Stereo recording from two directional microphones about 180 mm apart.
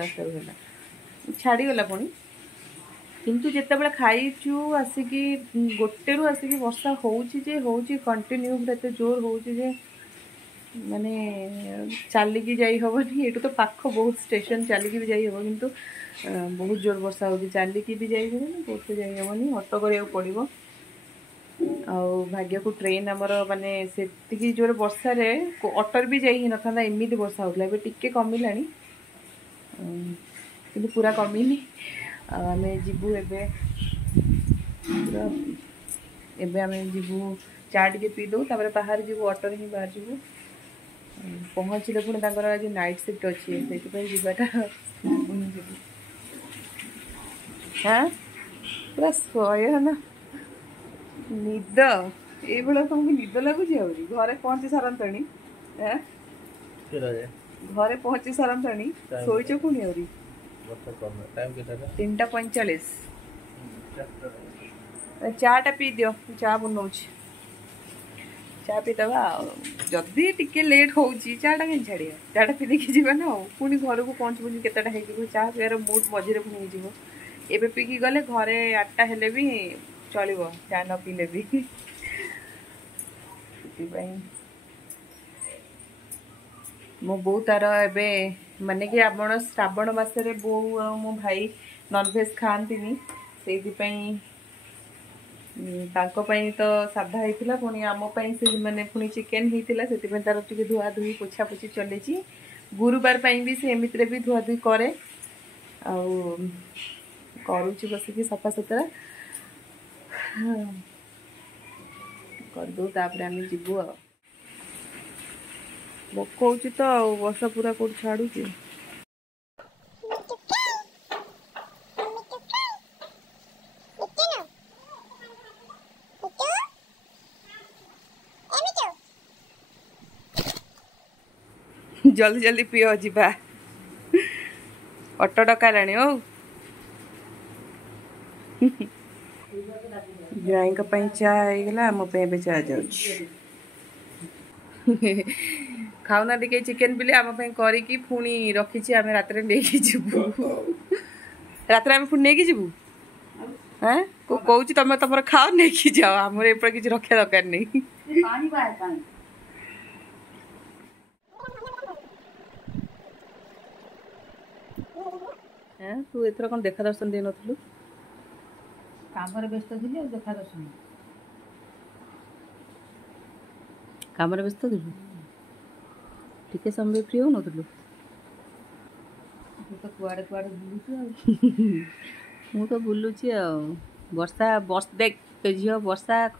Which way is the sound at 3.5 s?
10° right (ahead or behind).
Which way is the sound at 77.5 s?
10° right (ahead or behind).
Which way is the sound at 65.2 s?
5° right (ahead or behind).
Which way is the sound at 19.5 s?
5° right (ahead or behind).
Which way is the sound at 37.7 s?
5° right (ahead or behind).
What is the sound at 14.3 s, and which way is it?
Speech, 5° right (ahead or behind).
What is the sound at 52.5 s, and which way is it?
Speech, 15° left (ahead or behind).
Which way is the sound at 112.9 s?
5° right (ahead or behind).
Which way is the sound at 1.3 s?
5° right (ahead or behind).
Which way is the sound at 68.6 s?
5° right (ahead or behind).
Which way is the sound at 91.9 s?
Centre (ahead or behind).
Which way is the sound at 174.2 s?
5° right (ahead or behind).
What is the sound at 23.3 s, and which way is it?
Speech, 5° right (ahead or behind).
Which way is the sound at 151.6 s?
10° right (ahead or behind).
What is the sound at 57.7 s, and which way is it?
Speech, 15° left (ahead or behind).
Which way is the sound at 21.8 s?
Centre (ahead or behind).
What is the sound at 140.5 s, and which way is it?
A woman's voice, 10° right (ahead or behind).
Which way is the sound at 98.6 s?
Centre (ahead or behind).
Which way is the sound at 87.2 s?
5° right (ahead or behind).